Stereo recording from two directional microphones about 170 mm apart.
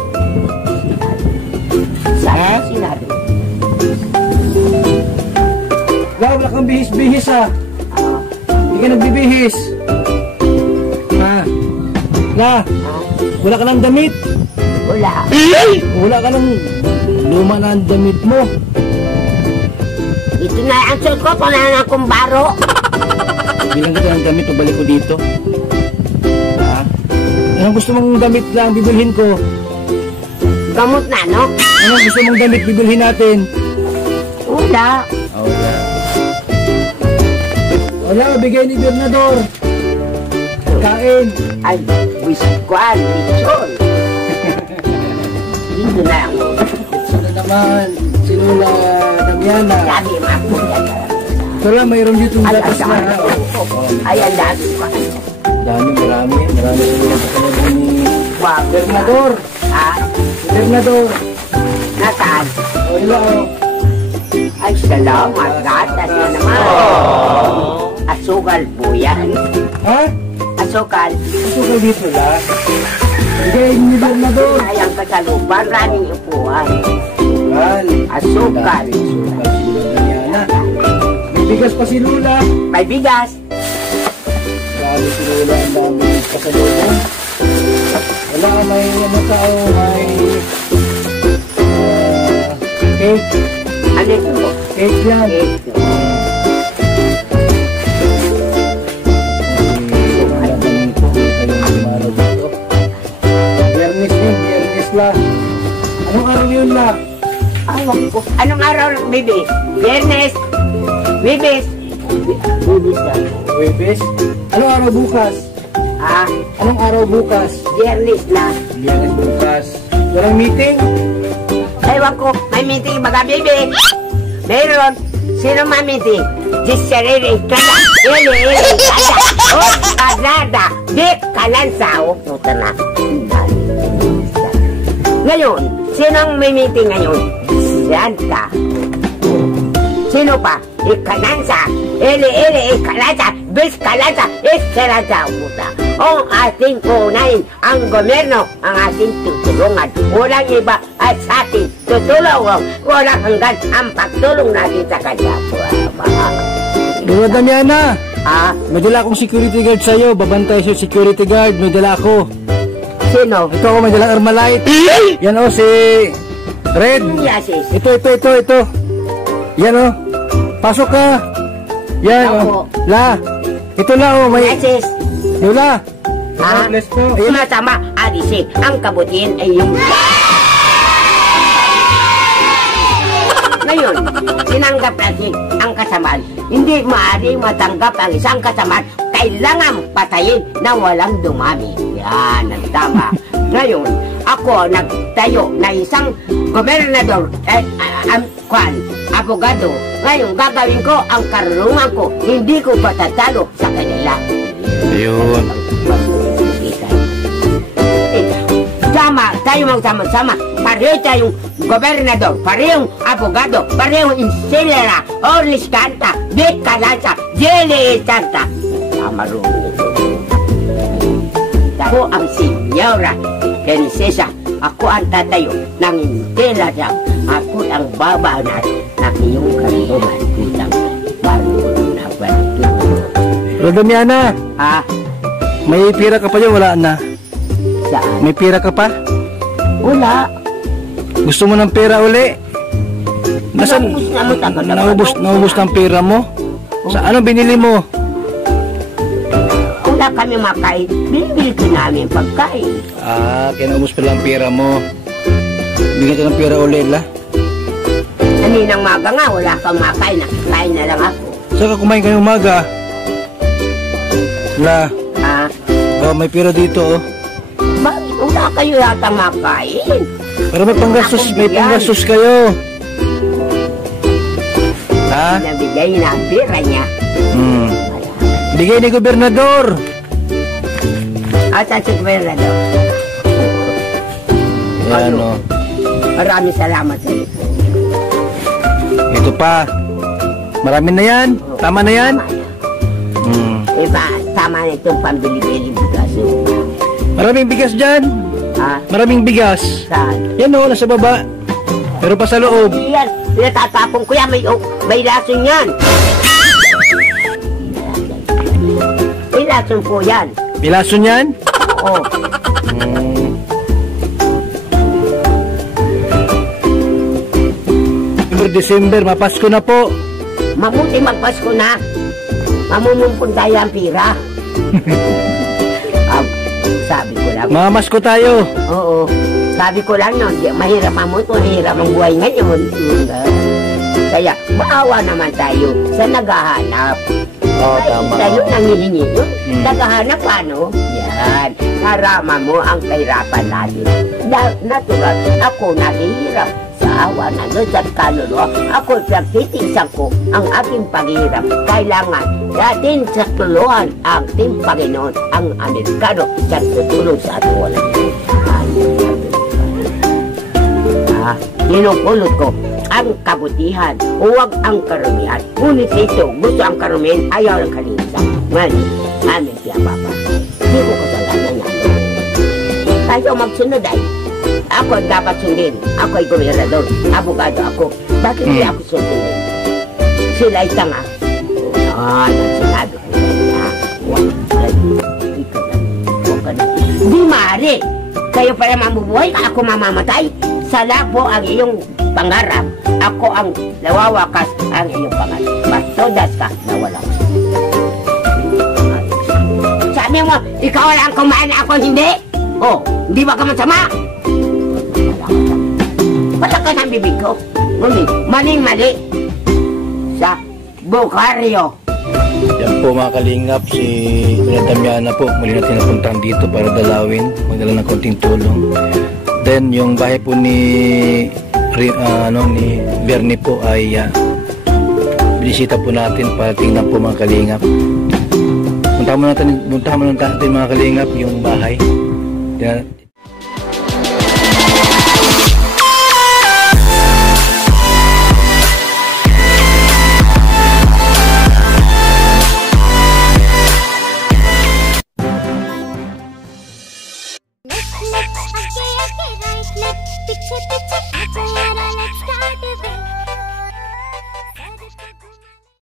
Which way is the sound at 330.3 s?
Centre (ahead or behind).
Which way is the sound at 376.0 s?
Centre (ahead or behind).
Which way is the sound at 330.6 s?
20° left (ahead or behind).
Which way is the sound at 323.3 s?
20° left (ahead or behind).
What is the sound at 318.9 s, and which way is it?
Speech, centre (ahead or behind).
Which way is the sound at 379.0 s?
Centre (ahead or behind).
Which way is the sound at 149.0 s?
Centre (ahead or behind).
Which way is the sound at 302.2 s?
5° right (ahead or behind).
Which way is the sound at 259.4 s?
20° left (ahead or behind).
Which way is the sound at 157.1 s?
20° left (ahead or behind).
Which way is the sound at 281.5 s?
15° left (ahead or behind).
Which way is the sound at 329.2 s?
Centre (ahead or behind).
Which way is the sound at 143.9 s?
5° left (ahead or behind).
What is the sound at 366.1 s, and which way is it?
Speech, 5° left (ahead or behind).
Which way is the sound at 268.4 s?
20° left (ahead or behind).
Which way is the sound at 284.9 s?
25° left (ahead or behind).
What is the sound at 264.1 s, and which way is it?
Music, centre (ahead or behind).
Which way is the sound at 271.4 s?
15° left (ahead or behind).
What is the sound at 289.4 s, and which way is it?
Speech, 15° left (ahead or behind).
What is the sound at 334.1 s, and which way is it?
Speech, 20° left (ahead or behind).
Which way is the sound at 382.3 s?
Centre (ahead or behind).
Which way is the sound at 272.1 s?
5° left (ahead or behind).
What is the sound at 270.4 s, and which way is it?
Speech, centre (ahead or behind).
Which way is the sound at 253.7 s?
Centre (ahead or behind).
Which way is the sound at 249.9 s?
15° left (ahead or behind).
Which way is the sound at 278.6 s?
10° left (ahead or behind).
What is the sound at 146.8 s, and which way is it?
Speech, centre (ahead or behind).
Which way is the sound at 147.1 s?
15° left (ahead or behind).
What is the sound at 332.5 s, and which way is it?
Speech, centre (ahead or behind).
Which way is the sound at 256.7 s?
Centre (ahead or behind).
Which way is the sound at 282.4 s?
Centre (ahead or behind).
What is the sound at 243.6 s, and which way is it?
Speech, 10° left (ahead or behind).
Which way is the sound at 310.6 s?
Centre (ahead or behind).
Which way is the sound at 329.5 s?
20° left (ahead or behind).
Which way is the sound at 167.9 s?
30° left (ahead or behind).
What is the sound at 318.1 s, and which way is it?
Music, centre (ahead or behind).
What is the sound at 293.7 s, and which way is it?
Speech, 20° left (ahead or behind).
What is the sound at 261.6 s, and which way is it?
Speech, centre (ahead or behind).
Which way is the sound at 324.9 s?
Centre (ahead or behind).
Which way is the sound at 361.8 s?
10° left (ahead or behind).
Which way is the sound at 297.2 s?
15° right (ahead or behind).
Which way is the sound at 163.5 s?
5° left (ahead or behind).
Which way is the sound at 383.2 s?
Centre (ahead or behind).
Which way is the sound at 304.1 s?
15° left (ahead or behind).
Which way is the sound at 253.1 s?
20° right (ahead or behind).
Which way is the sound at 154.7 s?
Centre (ahead or behind).